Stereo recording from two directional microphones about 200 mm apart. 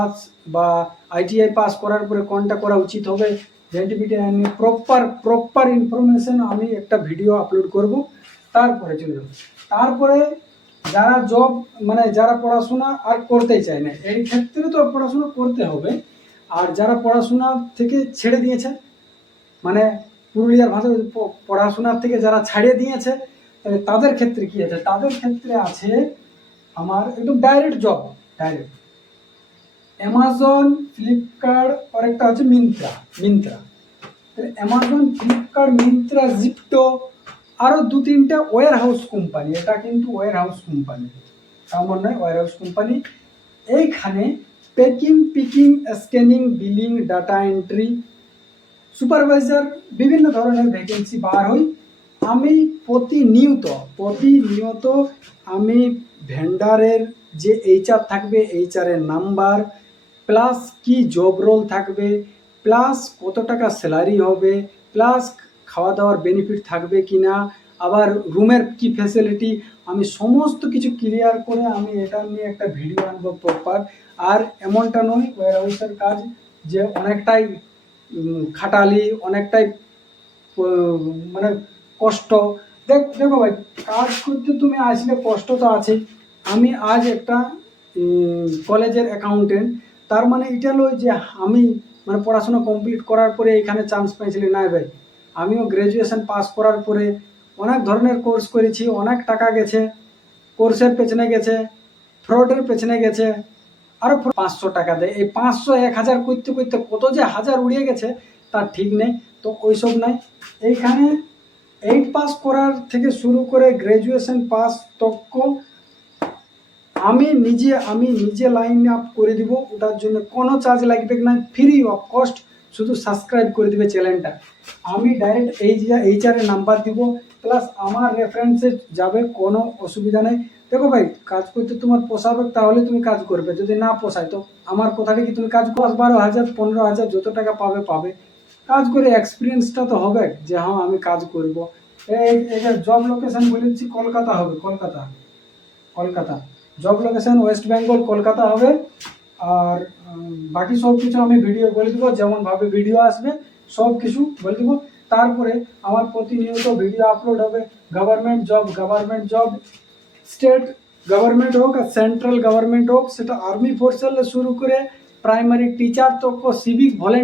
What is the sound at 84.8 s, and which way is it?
A man's voice, 5° left (ahead or behind).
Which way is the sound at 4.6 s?
5° left (ahead or behind).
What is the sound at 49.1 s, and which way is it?
A woman's voice, 10° left (ahead or behind).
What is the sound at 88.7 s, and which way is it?
A man's voice, 5° left (ahead or behind).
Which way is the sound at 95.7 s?
5° left (ahead or behind).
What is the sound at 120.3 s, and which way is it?
Speech, centre (ahead or behind).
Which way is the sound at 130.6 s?
15° left (ahead or behind).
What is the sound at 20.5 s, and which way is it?
A man's voice, 20° left (ahead or behind).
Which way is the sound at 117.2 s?
5° right (ahead or behind).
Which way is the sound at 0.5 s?
5° left (ahead or behind).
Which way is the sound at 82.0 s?
Centre (ahead or behind).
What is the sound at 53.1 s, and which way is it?
Speech, 20° left (ahead or behind).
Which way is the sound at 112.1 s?
Centre (ahead or behind).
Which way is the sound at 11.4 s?
15° left (ahead or behind).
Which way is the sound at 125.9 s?
15° left (ahead or behind).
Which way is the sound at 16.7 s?
25° left (ahead or behind).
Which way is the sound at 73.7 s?
5° right (ahead or behind).